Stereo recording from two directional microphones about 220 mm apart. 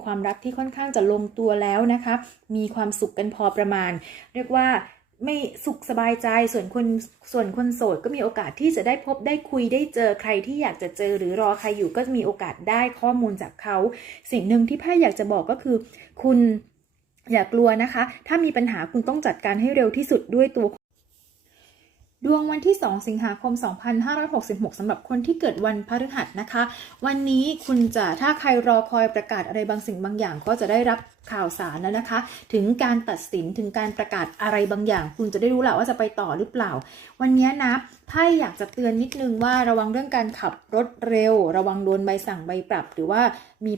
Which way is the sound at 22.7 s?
15° left (ahead or behind).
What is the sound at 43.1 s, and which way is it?
Speech, 5° left (ahead or behind).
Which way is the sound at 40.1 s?
50° right (ahead or behind).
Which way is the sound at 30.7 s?
5° left (ahead or behind).